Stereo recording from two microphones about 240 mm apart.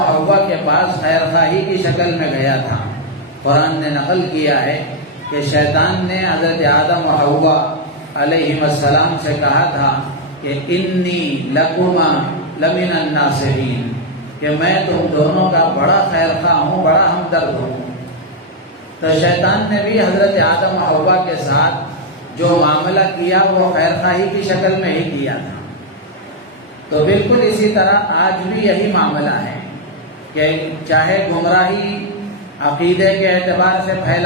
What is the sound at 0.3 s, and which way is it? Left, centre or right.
A man's voice, left.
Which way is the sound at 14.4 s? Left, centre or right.
Left.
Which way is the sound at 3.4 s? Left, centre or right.
Left.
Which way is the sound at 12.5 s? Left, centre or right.
Left.